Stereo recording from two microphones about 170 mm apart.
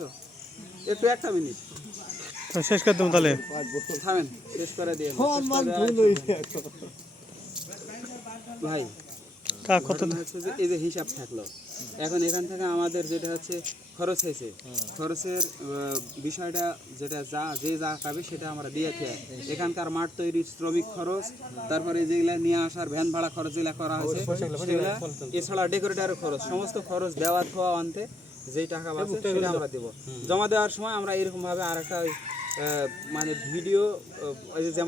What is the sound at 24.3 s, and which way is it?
A man's voice, 5° left (ahead or behind).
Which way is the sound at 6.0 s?
35° left (ahead or behind).